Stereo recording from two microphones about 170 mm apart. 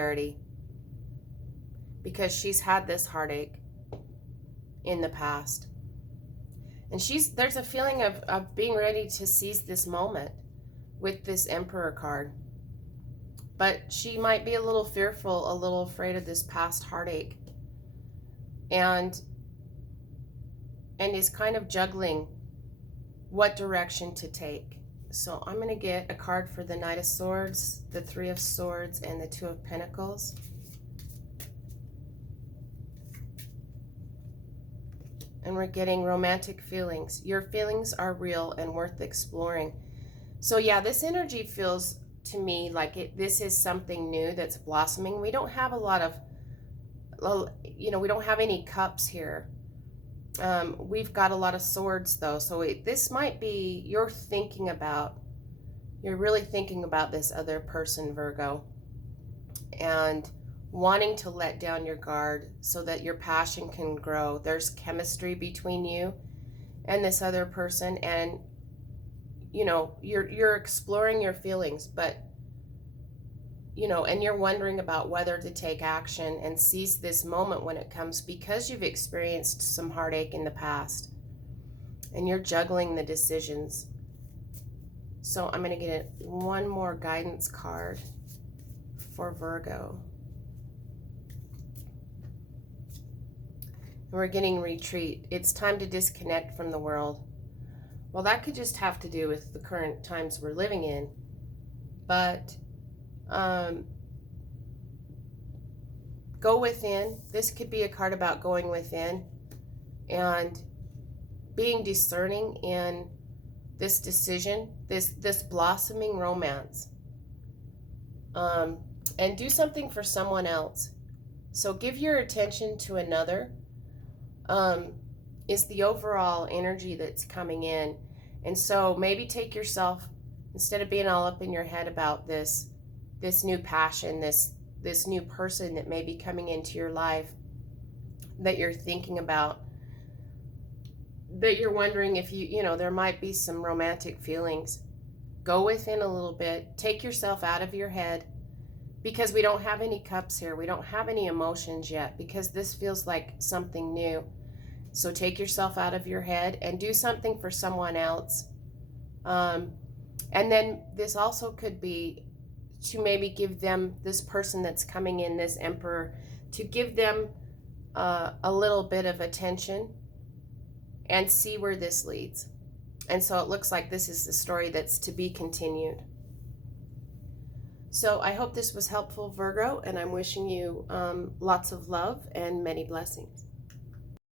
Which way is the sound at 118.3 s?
25° right (ahead or behind).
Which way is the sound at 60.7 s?
20° right (ahead or behind).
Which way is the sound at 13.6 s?
20° right (ahead or behind).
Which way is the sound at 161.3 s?
20° right (ahead or behind).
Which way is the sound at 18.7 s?
20° right (ahead or behind).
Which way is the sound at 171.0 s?
20° right (ahead or behind).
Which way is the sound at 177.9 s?
25° right (ahead or behind).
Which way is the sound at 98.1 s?
10° right (ahead or behind).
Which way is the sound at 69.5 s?
15° right (ahead or behind).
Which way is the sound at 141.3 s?
20° right (ahead or behind).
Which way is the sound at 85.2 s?
15° right (ahead or behind).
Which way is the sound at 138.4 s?
20° right (ahead or behind).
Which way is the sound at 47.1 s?
20° right (ahead or behind).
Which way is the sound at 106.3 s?
20° right (ahead or behind).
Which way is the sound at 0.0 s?
10° right (ahead or behind).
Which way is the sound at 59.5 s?
20° right (ahead or behind).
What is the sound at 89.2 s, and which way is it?
Speech, 20° right (ahead or behind).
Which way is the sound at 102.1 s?
20° right (ahead or behind).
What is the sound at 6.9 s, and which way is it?
Speech, 20° right (ahead or behind).